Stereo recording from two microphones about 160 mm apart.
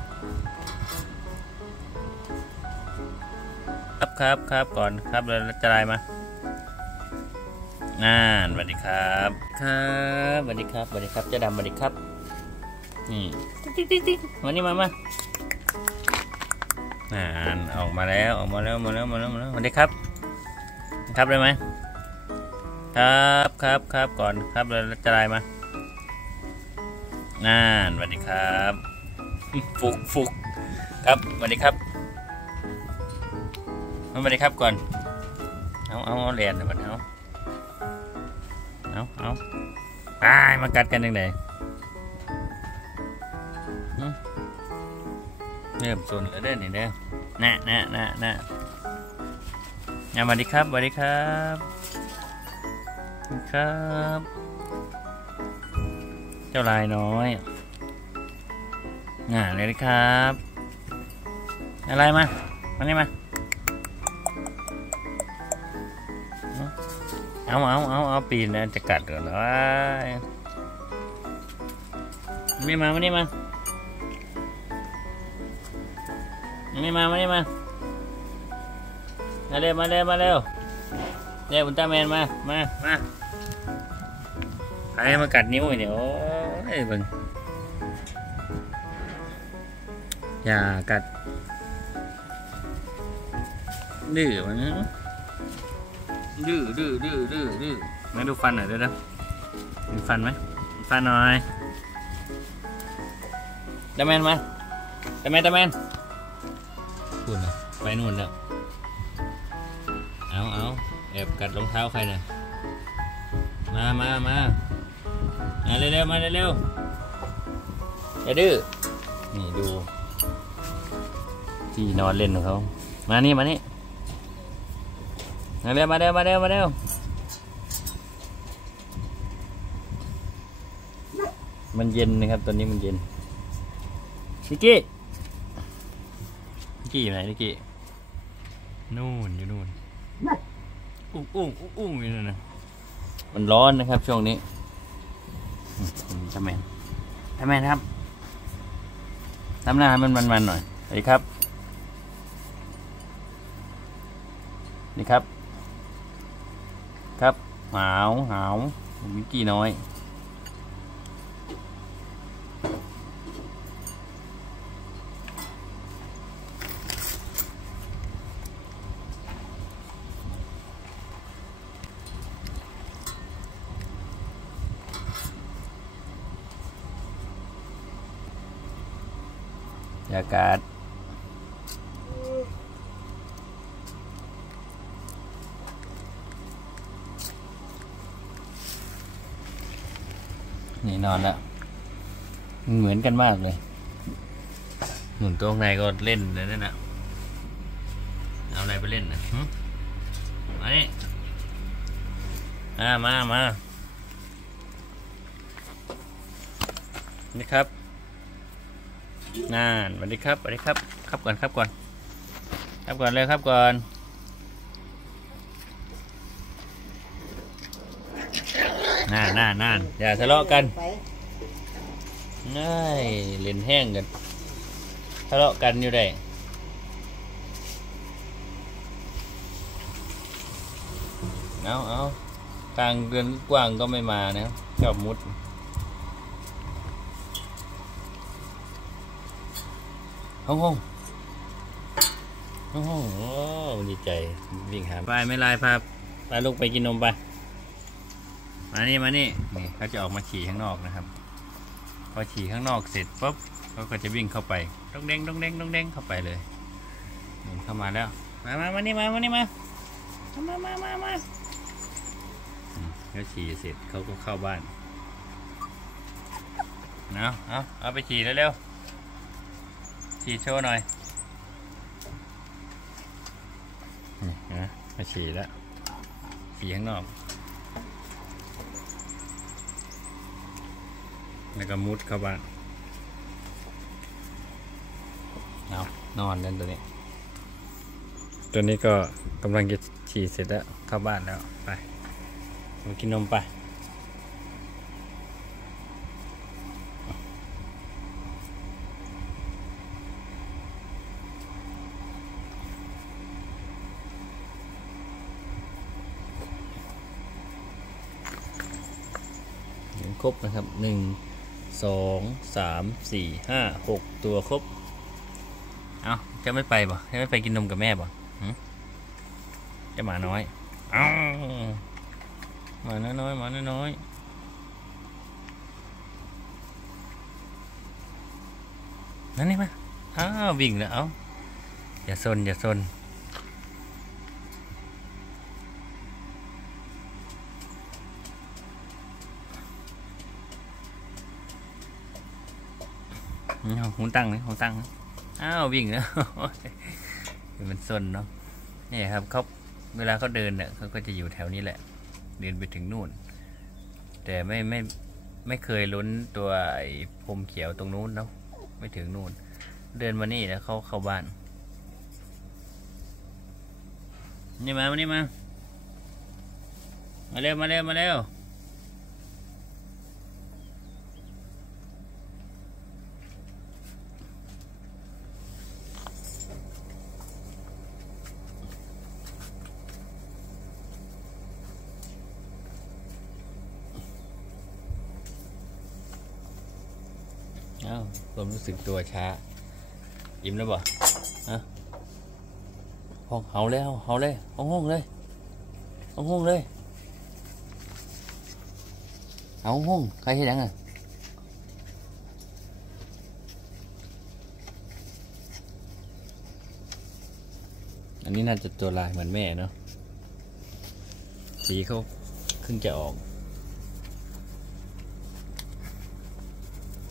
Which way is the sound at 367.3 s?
5° right (ahead or behind).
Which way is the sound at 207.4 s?
5° right (ahead or behind).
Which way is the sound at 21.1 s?
5° left (ahead or behind).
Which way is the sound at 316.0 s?
Centre (ahead or behind).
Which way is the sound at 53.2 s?
Centre (ahead or behind).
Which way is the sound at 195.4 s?
5° right (ahead or behind).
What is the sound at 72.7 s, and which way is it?
A man's voice, centre (ahead or behind).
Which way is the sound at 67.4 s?
5° left (ahead or behind).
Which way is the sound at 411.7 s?
10° right (ahead or behind).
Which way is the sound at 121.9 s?
5° right (ahead or behind).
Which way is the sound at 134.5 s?
5° left (ahead or behind).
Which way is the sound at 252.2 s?
5° left (ahead or behind).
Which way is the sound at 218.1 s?
50° right (ahead or behind).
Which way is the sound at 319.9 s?
Centre (ahead or behind).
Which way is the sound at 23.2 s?
5° left (ahead or behind).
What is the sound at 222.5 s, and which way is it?
Speech, 5° left (ahead or behind).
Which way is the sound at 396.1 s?
Centre (ahead or behind).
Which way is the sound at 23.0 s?
5° left (ahead or behind).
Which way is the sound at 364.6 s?
5° right (ahead or behind).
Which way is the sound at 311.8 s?
5° left (ahead or behind).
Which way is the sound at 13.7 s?
5° left (ahead or behind).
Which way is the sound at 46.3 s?
15° right (ahead or behind).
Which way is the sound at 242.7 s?
Centre (ahead or behind).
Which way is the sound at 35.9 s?
5° right (ahead or behind).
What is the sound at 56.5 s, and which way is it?
Speech, centre (ahead or behind).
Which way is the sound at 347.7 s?
10° right (ahead or behind).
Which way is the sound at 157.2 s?
5° left (ahead or behind).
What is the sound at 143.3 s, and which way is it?
Speech, 15° right (ahead or behind).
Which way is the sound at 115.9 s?
5° right (ahead or behind).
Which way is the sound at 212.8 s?
Centre (ahead or behind).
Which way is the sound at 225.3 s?
15° left (ahead or behind).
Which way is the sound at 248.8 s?
10° right (ahead or behind).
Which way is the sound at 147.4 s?
Centre (ahead or behind).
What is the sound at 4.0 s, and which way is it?
Speech, 5° left (ahead or behind).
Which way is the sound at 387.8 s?
Centre (ahead or behind).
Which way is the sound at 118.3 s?
5° right (ahead or behind).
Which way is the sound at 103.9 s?
5° right (ahead or behind).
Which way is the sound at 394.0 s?
5° right (ahead or behind).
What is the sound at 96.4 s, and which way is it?
Speech, 5° right (ahead or behind).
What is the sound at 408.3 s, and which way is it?
Speech, 35° right (ahead or behind).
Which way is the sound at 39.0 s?
Centre (ahead or behind).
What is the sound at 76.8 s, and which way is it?
A man's voice, centre (ahead or behind).